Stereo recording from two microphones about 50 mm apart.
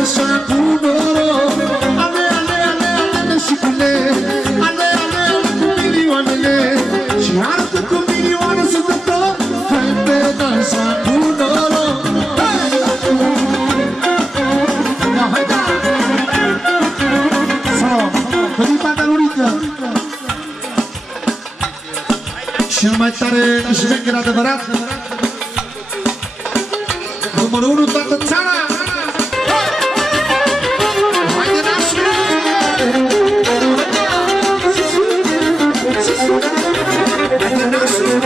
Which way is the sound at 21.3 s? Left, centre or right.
Centre.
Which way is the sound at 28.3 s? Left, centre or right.
Left.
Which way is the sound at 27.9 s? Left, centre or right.
Left.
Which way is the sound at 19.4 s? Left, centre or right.
Centre.